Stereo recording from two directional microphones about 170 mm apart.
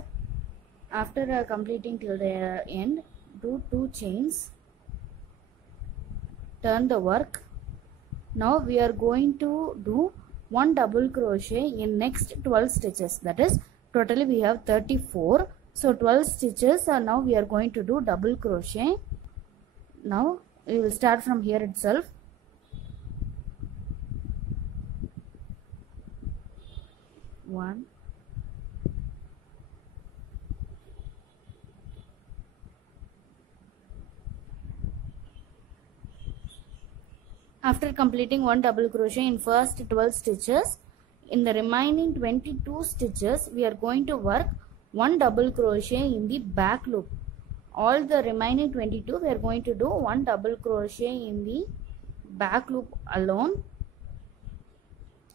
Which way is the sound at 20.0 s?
20° right (ahead or behind).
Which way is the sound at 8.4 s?
20° right (ahead or behind).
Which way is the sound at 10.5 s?
15° right (ahead or behind).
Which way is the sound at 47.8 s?
20° right (ahead or behind).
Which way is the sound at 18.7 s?
20° right (ahead or behind).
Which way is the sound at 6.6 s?
20° right (ahead or behind).